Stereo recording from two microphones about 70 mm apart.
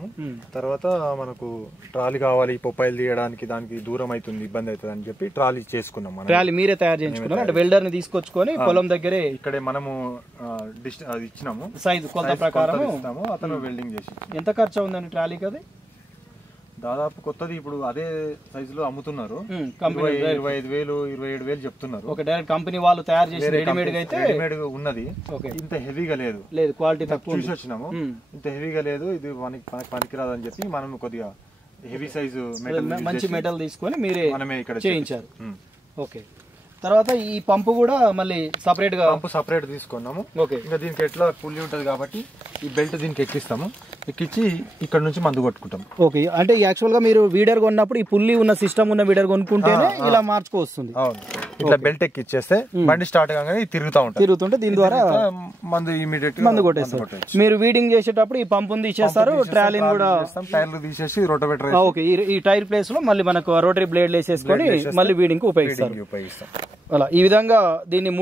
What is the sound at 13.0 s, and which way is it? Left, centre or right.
Speech, left.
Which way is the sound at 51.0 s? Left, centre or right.
Left.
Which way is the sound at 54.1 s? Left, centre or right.
Right.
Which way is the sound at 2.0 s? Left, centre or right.
Left.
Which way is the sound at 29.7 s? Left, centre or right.
Left.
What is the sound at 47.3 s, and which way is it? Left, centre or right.
Speech, right.